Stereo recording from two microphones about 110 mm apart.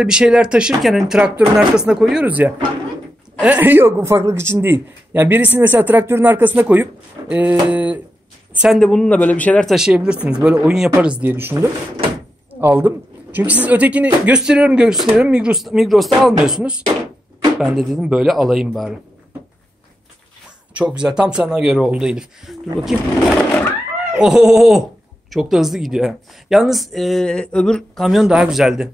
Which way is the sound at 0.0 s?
5° right (ahead or behind).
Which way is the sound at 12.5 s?
20° right (ahead or behind).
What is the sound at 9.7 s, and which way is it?
Speech, 5° right (ahead or behind).